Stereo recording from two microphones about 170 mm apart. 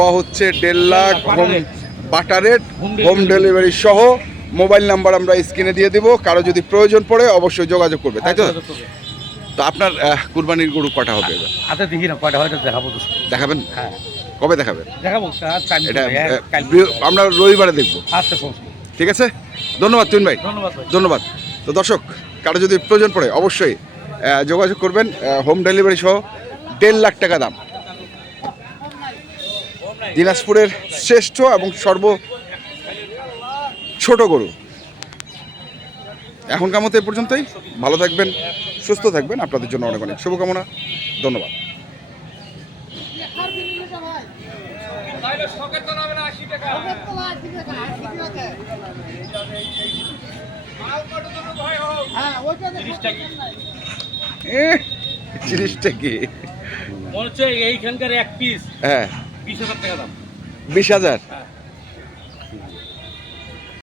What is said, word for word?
হচ্ছে দেড় লাখ হোম বাটা rate home delivery সহ। মোবাইল নাম্বার আমরা স্ক্রিনে দিয়ে দেবো, কারো যদি প্রয়োজন পড়ে অবশ্যই যোগাযোগ করবে, তাই তো? তো আপনার কুরবানির গরু কটা হবে? হাতে দেখি না কটা হয়, দেখাবো। দেখাবেন? হ্যাঁ। কবে দেখাবেন? দেখাবো এটা আমরা রবিবারে দেখবো। আচ্ছা ঠিক আছে, ধন্যবাদ তুহিন ভাই, ধন্যবাদ। তো দর্শক, কারো যদি প্রয়োজন পড়ে অবশ্যই যোগাযোগ করবেন। হোম ডেলিভারি সহ দেড় লাখ টাকা দাম। দিনাজপুরের শ্রেষ্ঠ এবং সর্ব ছোট গরু। এখনকার মতো এ পর্যন্তই। ভালো থাকবেন, সুস্থ থাকবেন। আপনাদের জন্য অনেক অনেক শুভকামনা। ধন্যবাদ। জিনিসটা কি এইখানকার এক পিস হ্যাঁ বিশ হাজার টাকা দাম। বিশ হাজার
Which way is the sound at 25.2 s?
20° left (ahead or behind).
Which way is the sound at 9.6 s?
Centre (ahead or behind).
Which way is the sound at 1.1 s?
60° right (ahead or behind).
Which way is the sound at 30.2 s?
Centre (ahead or behind).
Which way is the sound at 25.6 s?
5° left (ahead or behind).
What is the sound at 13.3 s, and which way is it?
A man's voice, 5° right (ahead or behind).